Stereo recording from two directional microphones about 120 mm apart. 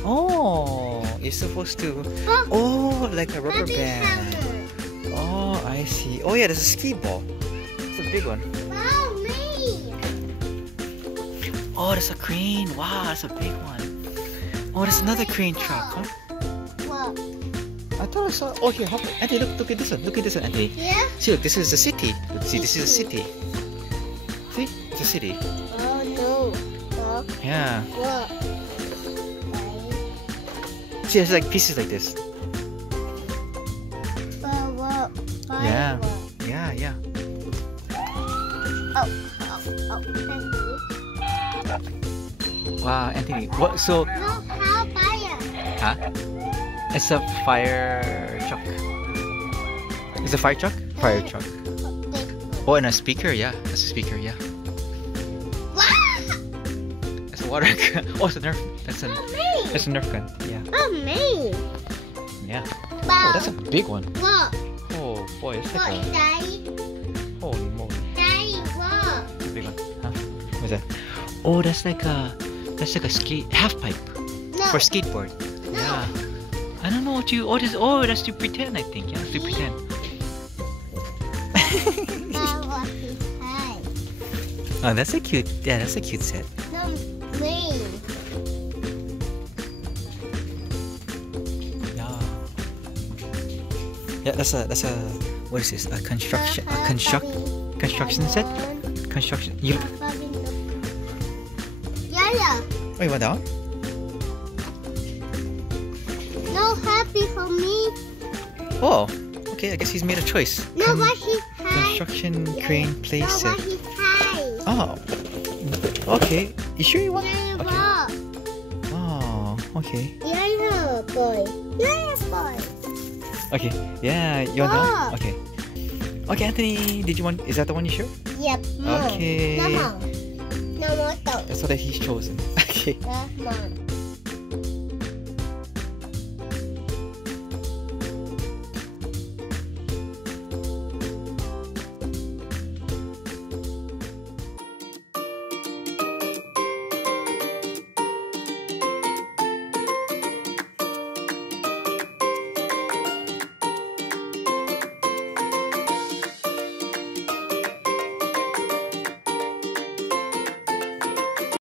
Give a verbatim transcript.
Oh, you're supposed to. Oh, oh like a rubber band. Oh, I see. Oh yeah, there's a ski ball. It's a big one. Wow, me. Oh, there's a crane. Wow, that's a big one. Oh, there's another crane truck, huh? What? I thought I saw. Oh, here, hop. Auntie, look, look at this one. Look at this one, Auntie. Yeah. See, look, this is the city. Let's see, this is a city. See, it's a city. Oh no. Oh. Yeah. What? See, there's like pieces like this. Uh, what? Yeah. What? Yeah, yeah. Oh, oh, oh, Anthony. Wow, Anthony. What? So. No, how fire? Huh? It's a fire truck. It's a fire truck? Fire truck. Oh, and a speaker, yeah. That's a speaker, yeah. That's a water gun. Oh, it's a Nerf. That's a. That's a Nerf gun. Yeah. Oh, me. Yeah. Wow. Oh, that's a big one. What? Oh boy, it's like what, a. Daddy? Holy moly. Daddy, what? It's a big one. Huh? What's that? Oh, that's like a. That's like a skate half pipe. No. For skateboard. No. Yeah. I don't know what you. Oh, this. Oh, that's to pretend. I think. Yeah, that's to pretend. Oh, that's a cute. Yeah, that's a cute set. No, me. Yeah. Yeah, that's a. That's a. What is this? A construction. A construct. Construction set. Construction. You. Yeah, yeah. Wait, what down? No happy for me. Oh, okay. I guess he's made a choice. No, Con what he Construction high. crane play no, set. What he oh. Okay. You sure you want? Yeah, okay. Oh, okay. Yeah, yeah, boy. Yeah, boy. Okay. Yeah, you want that? Okay. Okay, Anthony. Did you want? Is that the one you sure? Yep. No. Okay. No more. No more. That's what he's chosen. Okay. No more.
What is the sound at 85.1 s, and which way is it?
Speech, 20° right (ahead or behind).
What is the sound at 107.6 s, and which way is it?
Music, 10° left (ahead or behind).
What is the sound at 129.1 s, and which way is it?
Speech, 15° right (ahead or behind).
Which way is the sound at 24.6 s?
10° right (ahead or behind).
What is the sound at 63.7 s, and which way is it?
A child's voice, 55° right (ahead or behind).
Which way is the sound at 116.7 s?
25° right (ahead or behind).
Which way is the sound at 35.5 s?
40° right (ahead or behind).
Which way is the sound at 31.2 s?
15° right (ahead or behind).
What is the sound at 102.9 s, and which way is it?
Speech, 15° left (ahead or behind).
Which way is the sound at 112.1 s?
15° right (ahead or behind).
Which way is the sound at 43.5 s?
5° right (ahead or behind).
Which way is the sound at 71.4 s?
20° left (ahead or behind).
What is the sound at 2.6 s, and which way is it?
Speech, 30° right (ahead or behind).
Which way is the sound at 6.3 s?
10° right (ahead or behind).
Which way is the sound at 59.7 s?
10° right (ahead or behind).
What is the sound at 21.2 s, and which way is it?
Speech, 35° right (ahead or behind).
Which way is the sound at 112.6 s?
25° right (ahead or behind).